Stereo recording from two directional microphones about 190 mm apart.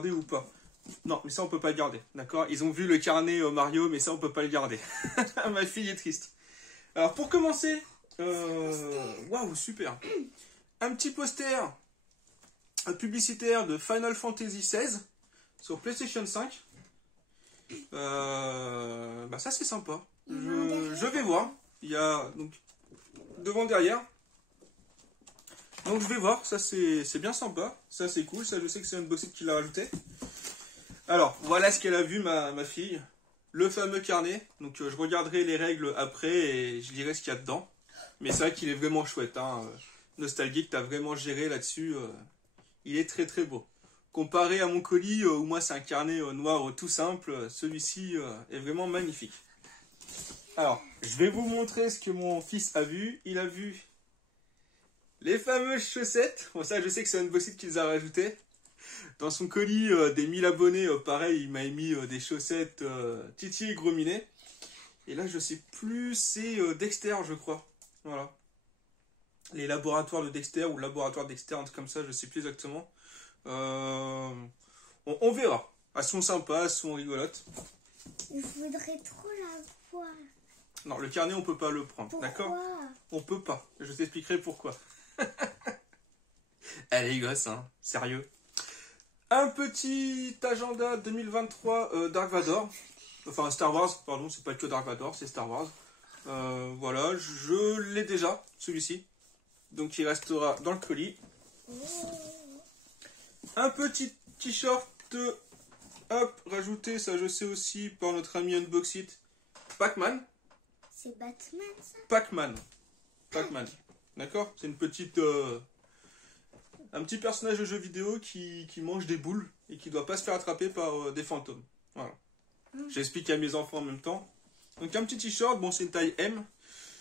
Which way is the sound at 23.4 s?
Centre (ahead or behind).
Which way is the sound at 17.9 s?
Centre (ahead or behind).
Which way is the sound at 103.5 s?
15° right (ahead or behind).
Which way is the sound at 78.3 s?
55° right (ahead or behind).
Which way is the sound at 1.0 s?
15° right (ahead or behind).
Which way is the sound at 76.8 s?
15° right (ahead or behind).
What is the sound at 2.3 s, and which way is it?
Speech, centre (ahead or behind).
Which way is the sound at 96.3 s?
Centre (ahead or behind).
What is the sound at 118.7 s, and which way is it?
Speech, 15° right (ahead or behind).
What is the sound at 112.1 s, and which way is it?
Speech, centre (ahead or behind).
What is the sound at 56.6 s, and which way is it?
Speech, centre (ahead or behind).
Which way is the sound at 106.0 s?
Centre (ahead or behind).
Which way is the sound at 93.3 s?
Centre (ahead or behind).